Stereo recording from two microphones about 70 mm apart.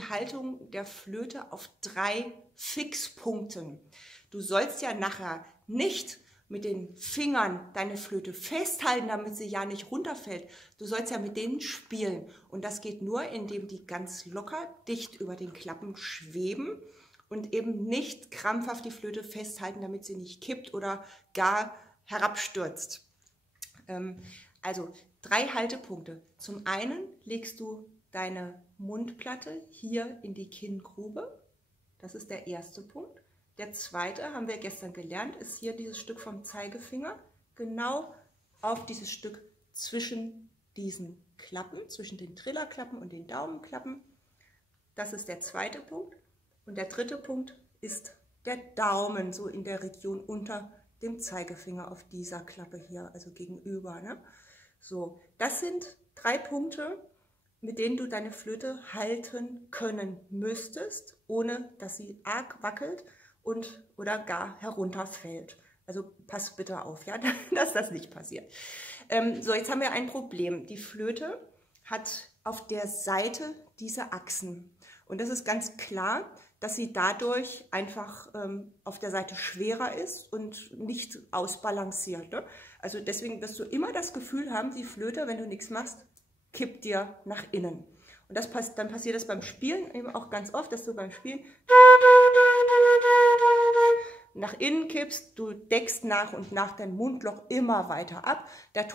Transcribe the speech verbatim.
Haltung der Flöte auf drei Fixpunkten. Du sollst ja nachher nicht mit den Fingern deine Flöte festhalten, damit sie ja nicht runterfällt. Du sollst ja mit denen spielen. Und das geht nur, indem die ganz locker dicht über den Klappen schweben und eben nicht krampfhaft die Flöte festhalten, damit sie nicht kippt oder gar herabstürzt. Also drei Haltepunkte. Zum einen legst du deine Mundplatte hier in die Kinngrube. Das ist der erste Punkt. Der zweite, haben wir gestern gelernt, ist hier dieses Stück vom Zeigefinger, genau auf dieses Stück zwischen diesen Klappen, zwischen den Trillerklappen und den Daumenklappen. Das ist der zweite Punkt. Und der dritte Punkt ist der Daumen, so in der Region unter dem Zeigefinger auf dieser Klappe hier, also gegenüber. Ne? So, das sind drei Punkte, mit denen du deine Flöte halten können müsstest, ohne dass sie arg wackelt und oder gar herunterfällt. Also pass bitte auf, ja, dass das nicht passiert. Ähm, so, jetzt haben wir ein Problem. Die Flöte hat auf der Seite diese Achsen. Und das ist ganz klar, dass sie dadurch einfach ähm, auf der Seite schwerer ist und nicht ausbalanciert. Ne? Also deswegen wirst du immer das Gefühl haben, die Flöte, wenn du nichts machst, kippt dir nach innen. Und das pass dann passiert das beim Spielen eben auch ganz oft, dass du beim Spielen nach innen kippst, du deckst nach und nach dein Mundloch immer weiter ab. Der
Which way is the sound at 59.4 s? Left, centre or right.
Left.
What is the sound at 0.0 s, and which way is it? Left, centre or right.
A woman's voice, centre.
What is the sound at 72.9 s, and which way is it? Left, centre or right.
A woman's voice, left.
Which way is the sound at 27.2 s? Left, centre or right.
Left.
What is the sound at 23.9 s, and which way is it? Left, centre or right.
Speech, centre.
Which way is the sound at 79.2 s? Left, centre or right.
Left.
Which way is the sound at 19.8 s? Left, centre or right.
Centre.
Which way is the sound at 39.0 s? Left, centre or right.
Left.